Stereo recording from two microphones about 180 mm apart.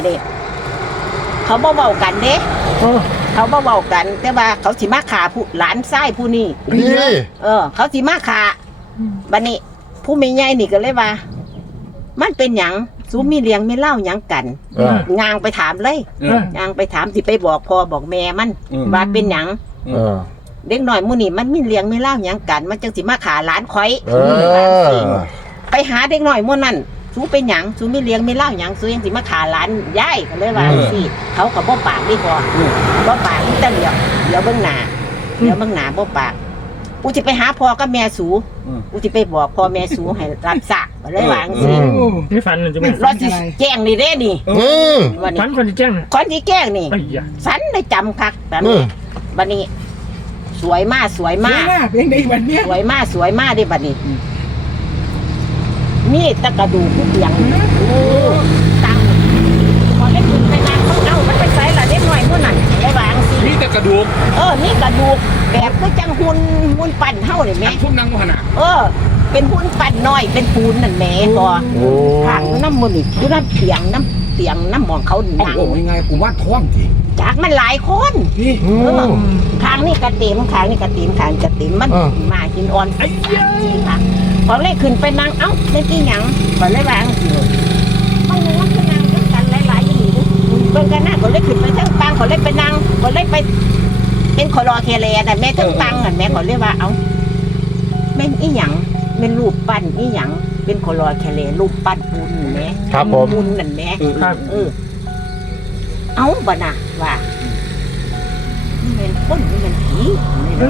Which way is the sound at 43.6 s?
Centre (ahead or behind).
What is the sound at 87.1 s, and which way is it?
Vehicle, 70° right (ahead or behind).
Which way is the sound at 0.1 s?
30° left (ahead or behind).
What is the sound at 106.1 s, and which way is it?
Speech, centre (ahead or behind).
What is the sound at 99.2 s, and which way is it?
Speech, 5° left (ahead or behind).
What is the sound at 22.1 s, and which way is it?
A woman's voice, centre (ahead or behind).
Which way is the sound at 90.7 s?
5° right (ahead or behind).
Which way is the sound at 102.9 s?
Centre (ahead or behind).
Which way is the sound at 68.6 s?
5° left (ahead or behind).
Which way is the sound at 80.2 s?
Centre (ahead or behind).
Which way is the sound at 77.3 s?
Centre (ahead or behind).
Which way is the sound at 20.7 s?
Centre (ahead or behind).